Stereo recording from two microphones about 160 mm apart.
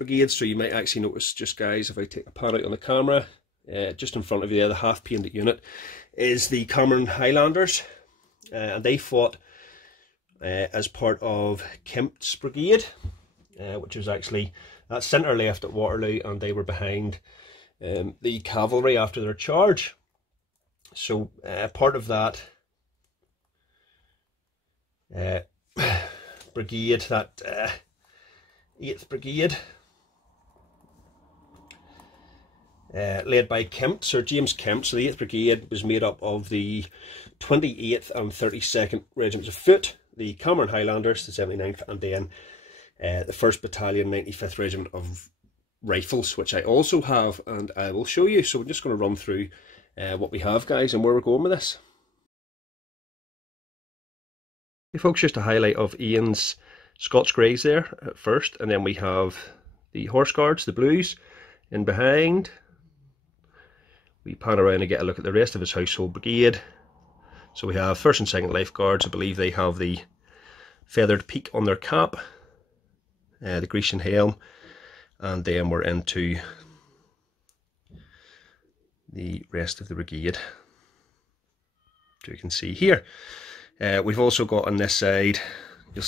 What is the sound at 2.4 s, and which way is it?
Speech, 35° left (ahead or behind).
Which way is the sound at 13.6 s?
25° left (ahead or behind).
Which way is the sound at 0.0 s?
70° left (ahead or behind).